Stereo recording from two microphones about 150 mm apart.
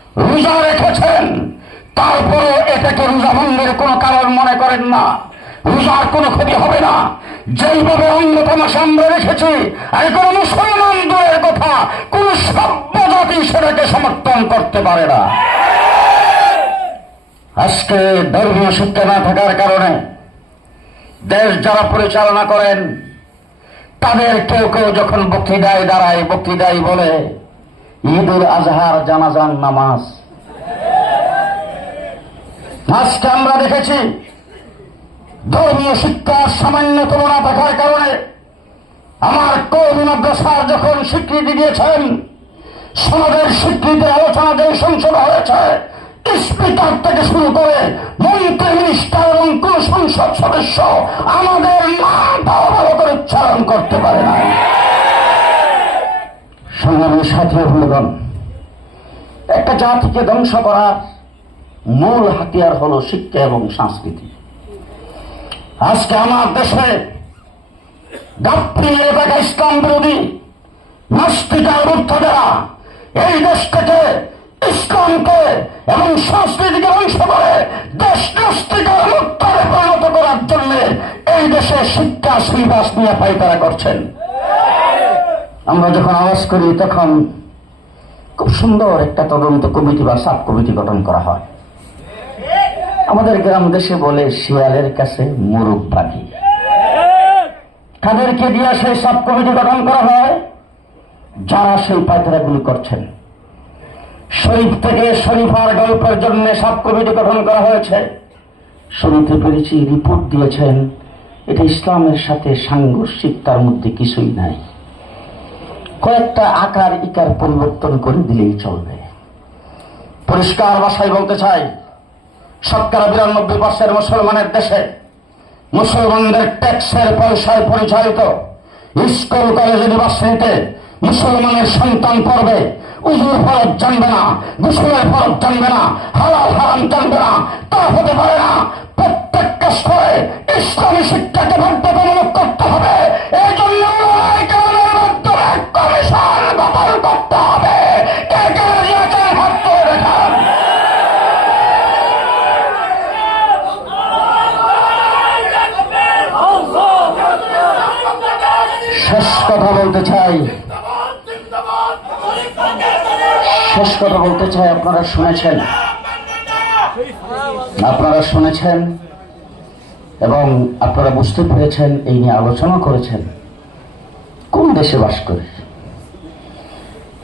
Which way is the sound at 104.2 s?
40° left (ahead or behind).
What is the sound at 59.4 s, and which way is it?
Speech, 25° left (ahead or behind).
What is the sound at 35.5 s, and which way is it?
Speech, 25° left (ahead or behind).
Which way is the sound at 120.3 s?
20° left (ahead or behind).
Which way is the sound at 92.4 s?
25° left (ahead or behind).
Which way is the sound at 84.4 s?
30° left (ahead or behind).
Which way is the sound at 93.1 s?
25° left (ahead or behind).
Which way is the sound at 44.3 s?
25° left (ahead or behind).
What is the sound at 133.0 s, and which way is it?
Speech, 30° left (ahead or behind).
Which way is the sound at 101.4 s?
40° left (ahead or behind).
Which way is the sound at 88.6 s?
25° left (ahead or behind).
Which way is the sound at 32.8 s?
25° left (ahead or behind).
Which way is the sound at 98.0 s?
35° left (ahead or behind).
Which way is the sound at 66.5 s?
25° left (ahead or behind).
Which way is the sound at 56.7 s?
25° left (ahead or behind).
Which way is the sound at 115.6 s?
40° left (ahead or behind).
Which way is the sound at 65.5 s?
25° left (ahead or behind).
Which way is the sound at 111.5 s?
40° left (ahead or behind).